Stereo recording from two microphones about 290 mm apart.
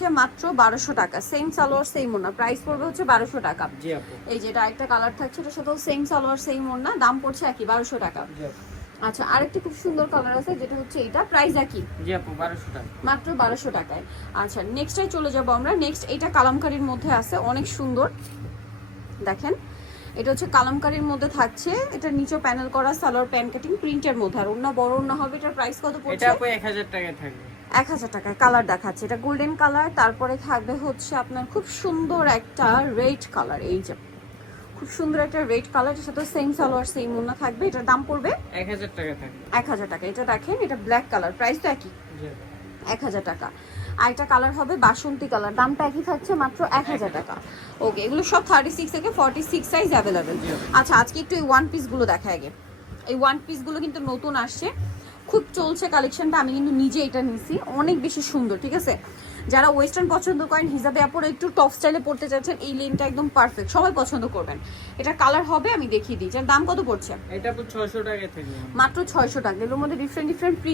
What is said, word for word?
মাত্র বারোশো টাকা, সেম সালোয়ার সেম ওড়না, প্রাইস পড়বে হচ্ছে বারোশো টাকা। এই যে এটা একটা কালার থাকছে, এটার সাথেও সেম সালোয়ার সেম ওড়না, দাম পড়ছে একই বারোশো টাকা। আচ্ছা আরেকটা খুব সুন্দর কালার আছে যেটা হচ্ছে এটা, প্রাইস একই জি আপু বারোশো টাকা, মাত্র বারোশো টাকায়। আচ্ছা নেক্সটটাই চলে যাব আমরা। নেক্সট এটা কালামকারীর মধ্যে আছে, অনেক সুন্দর, দেখেন এটা হচ্ছে কালামকারীর মধ্যে থাকছে, এটা নিচে প্যানেল করা, সালোয়ার প্যান কাটিং প্রিন্টের মধ্যে, আর ওড়না বড় ওড়না হবে। এটার প্রাইস কত পড়ছে? এটা আপু এক হাজার টাকা থাকবে, এক হাজার টাকায়। কালার দেখাচ্ছে, এটা গোল্ডেন কালার, তারপরে থাকবে হচ্ছে আপনার খুব সুন্দর একটা রেড কালার, এই যে খুব সুন্দর একটা রেড কালার, এর সাথে সেম সালোয়ার সেম ওড়না থাকবে। এটার দাম পড়বে এক হাজার টাকা থাকবে, এক হাজার টাকা। এটা দেখেন এটা ব্ল্যাক কালার, প্রাইস তো একই এক হাজার টাকা। আর একটা কালার হবে বাসন্তী কালার, দামটা একই থাকছে মাত্র এক হাজার টাকা। ওকে, এগুলো সব থার্টি সিক্স থেকে ফর্টি সিক্স সাইজ অ্যাভেলেবেল। আচ্ছা আজকে একটু এই ওয়ান পিসগুলো দেখা আগে। এই ওয়ান পিসগুলো কিন্তু নতুন আসছে, খুব চলছে কালেকশনটা, আমি কিন্তু নিজে এটা নিছি, অনেক বেশি সুন্দর। ঠিক আছে, যারা ওয়েস্টার্ন পছন্দ করেন, হিজাবে আপুরা একটু টপ স্টাইলে পড়তে চাচ্ছেন, এই লেনটা একদম পারফেক্ট, সবাই পছন্দ করবেন। এটা কালার হবে আমি দেখিয়ে দিই। যার দাম কত পড়ছে? এটা ছয়শো টাকা থেকে, মাত্র ছয়শো টাকা। এর মধ্যে ডিফারেন্ট ডিফারেন্ট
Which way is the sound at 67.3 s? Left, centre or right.
Centre.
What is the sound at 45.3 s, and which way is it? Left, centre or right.
A woman's voice, centre.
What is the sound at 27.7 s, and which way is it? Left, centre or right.
A woman's voice, centre.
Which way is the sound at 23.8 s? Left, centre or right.
Centre.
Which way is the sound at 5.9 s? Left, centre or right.
Centre.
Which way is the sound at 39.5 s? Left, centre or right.
Centre.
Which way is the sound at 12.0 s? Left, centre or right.
Centre.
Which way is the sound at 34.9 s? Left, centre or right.
Centre.